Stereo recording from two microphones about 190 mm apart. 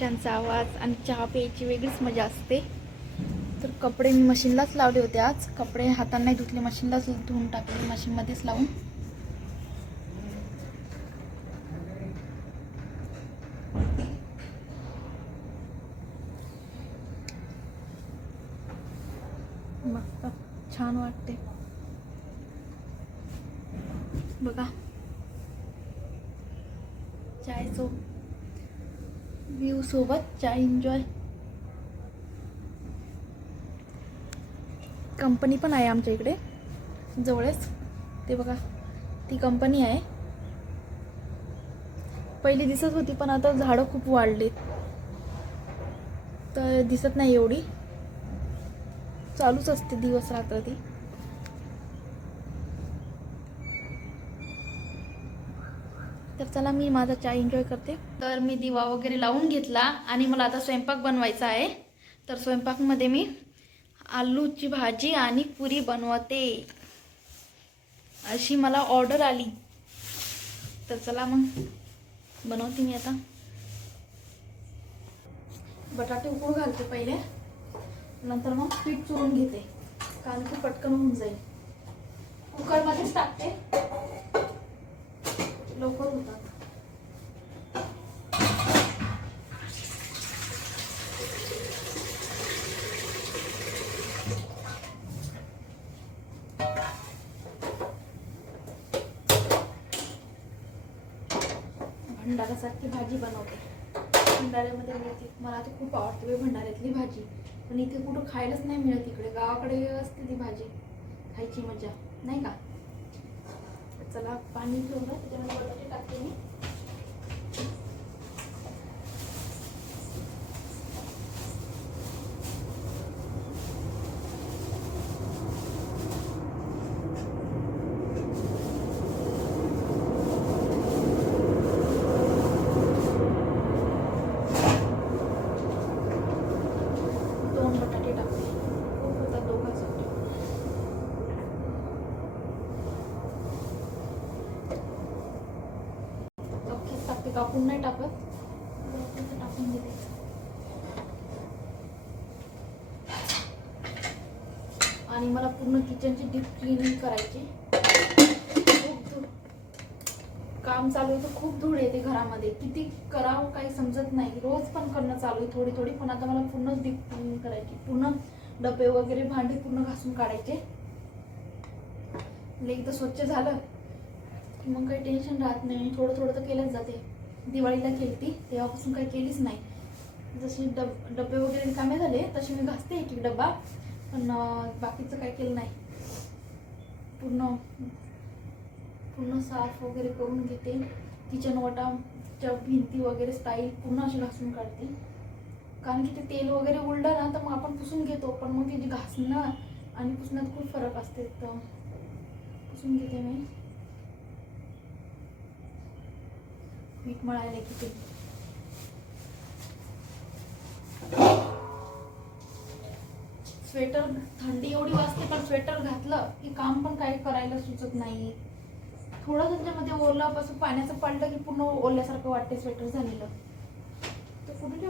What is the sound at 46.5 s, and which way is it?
A woman's voice, 20° right (ahead or behind).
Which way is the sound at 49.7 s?
15° right (ahead or behind).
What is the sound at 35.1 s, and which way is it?
A woman's voice, 15° right (ahead or behind).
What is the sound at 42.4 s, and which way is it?
A woman's voice, 15° right (ahead or behind).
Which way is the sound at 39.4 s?
20° right (ahead or behind).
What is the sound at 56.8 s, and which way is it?
A woman's voice, 10° right (ahead or behind).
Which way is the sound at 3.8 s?
15° right (ahead or behind).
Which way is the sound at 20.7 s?
15° right (ahead or behind).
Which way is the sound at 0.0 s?
5° right (ahead or behind).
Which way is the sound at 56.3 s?
5° right (ahead or behind).